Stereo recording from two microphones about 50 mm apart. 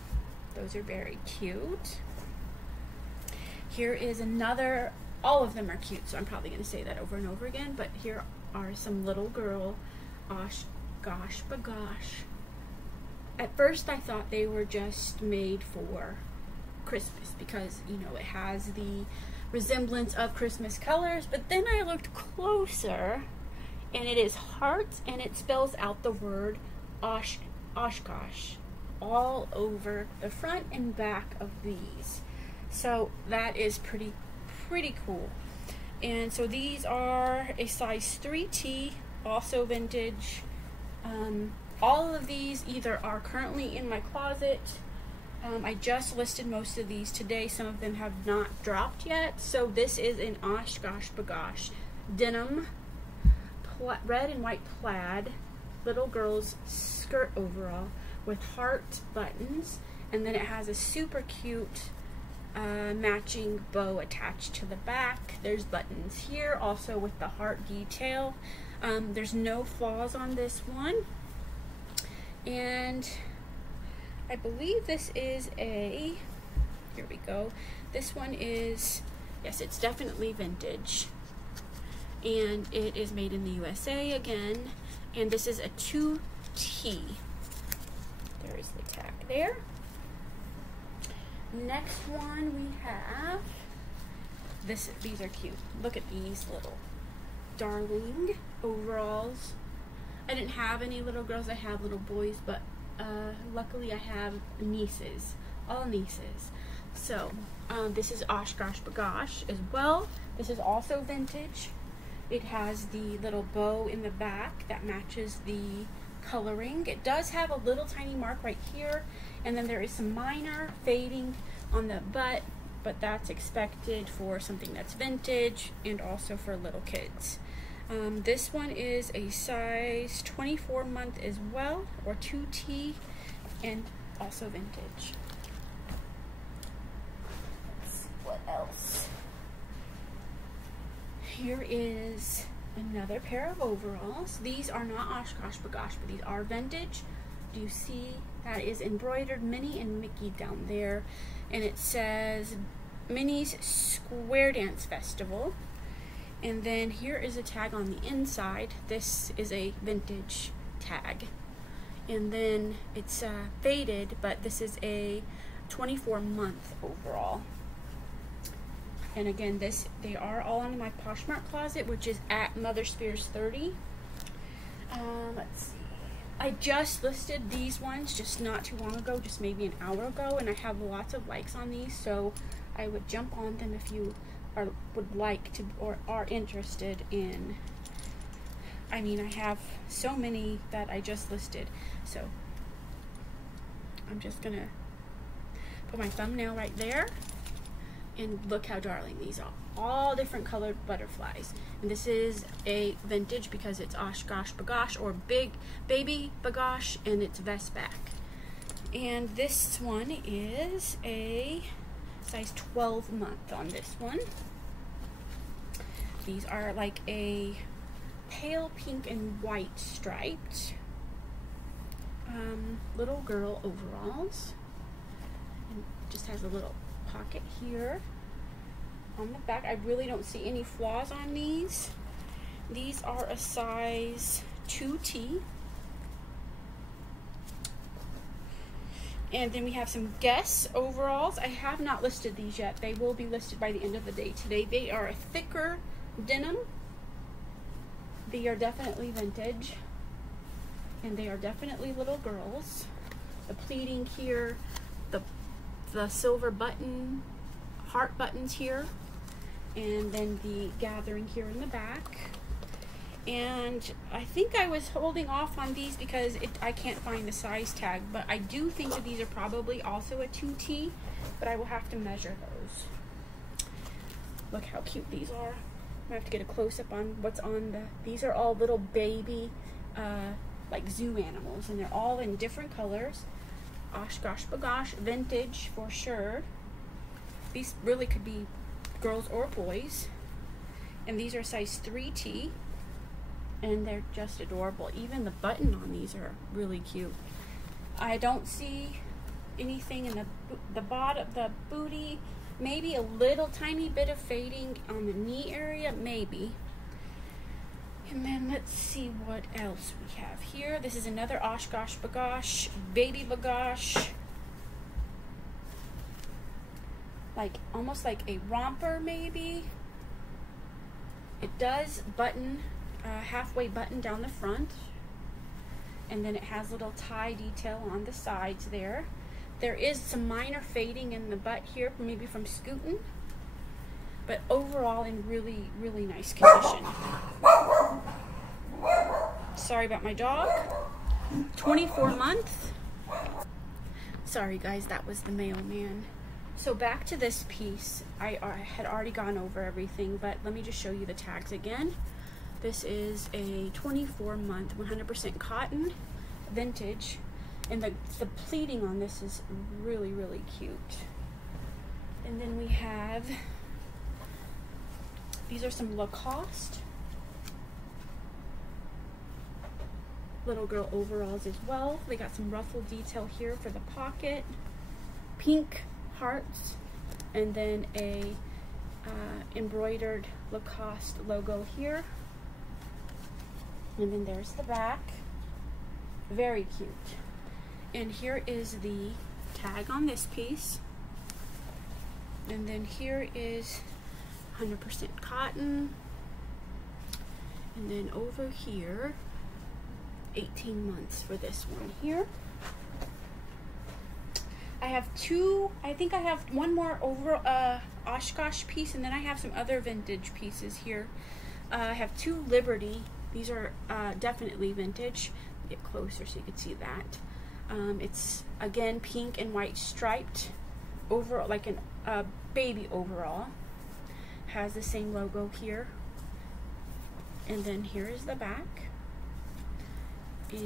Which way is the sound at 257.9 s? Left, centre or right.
Centre.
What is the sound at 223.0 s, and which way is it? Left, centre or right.
A woman's voice, centre.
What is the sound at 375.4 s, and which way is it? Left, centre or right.
A child's voice, right.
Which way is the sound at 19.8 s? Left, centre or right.
Centre.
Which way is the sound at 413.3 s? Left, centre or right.
Centre.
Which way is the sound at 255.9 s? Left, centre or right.
Centre.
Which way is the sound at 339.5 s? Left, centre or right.
Centre.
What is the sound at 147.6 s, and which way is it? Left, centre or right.
A woman's voice, left.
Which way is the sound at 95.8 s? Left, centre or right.
Centre.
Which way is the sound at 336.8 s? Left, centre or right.
Right.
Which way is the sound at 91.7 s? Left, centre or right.
Right.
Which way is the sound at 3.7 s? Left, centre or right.
Centre.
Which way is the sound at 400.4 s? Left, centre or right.
Left.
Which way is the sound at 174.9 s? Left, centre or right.
Centre.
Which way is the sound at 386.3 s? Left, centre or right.
Left.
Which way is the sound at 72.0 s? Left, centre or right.
Centre.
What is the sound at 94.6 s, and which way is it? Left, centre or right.
Speech, centre.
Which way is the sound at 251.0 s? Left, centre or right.
Centre.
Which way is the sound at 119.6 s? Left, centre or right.
Centre.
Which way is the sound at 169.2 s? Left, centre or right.
Centre.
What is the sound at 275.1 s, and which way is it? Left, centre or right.
Speech, right.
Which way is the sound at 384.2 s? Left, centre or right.
Centre.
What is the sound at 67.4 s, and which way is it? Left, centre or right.
A woman's voice, centre.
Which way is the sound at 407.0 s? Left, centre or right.
Centre.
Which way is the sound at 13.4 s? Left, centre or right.
Left.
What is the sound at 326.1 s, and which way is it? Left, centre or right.
A woman's voice, centre.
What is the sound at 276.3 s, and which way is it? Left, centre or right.
Speech, centre.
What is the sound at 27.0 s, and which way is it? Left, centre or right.
A woman's voice, centre.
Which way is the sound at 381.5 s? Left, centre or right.
Centre.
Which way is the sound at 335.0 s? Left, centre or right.
Centre.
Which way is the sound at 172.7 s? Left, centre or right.
Centre.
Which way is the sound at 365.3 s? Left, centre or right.
Centre.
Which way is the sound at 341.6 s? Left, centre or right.
Right.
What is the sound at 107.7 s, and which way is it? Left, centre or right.
A woman's voice, centre.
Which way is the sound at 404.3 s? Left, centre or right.
Centre.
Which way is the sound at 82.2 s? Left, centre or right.
Centre.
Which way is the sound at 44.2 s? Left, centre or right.
Right.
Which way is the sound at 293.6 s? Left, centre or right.
Centre.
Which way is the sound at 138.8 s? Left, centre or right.
Right.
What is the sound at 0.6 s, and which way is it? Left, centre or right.
A woman's voice, centre.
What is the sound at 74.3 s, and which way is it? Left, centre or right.
Speech, centre.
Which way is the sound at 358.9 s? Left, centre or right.
Centre.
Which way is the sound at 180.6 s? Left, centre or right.
Centre.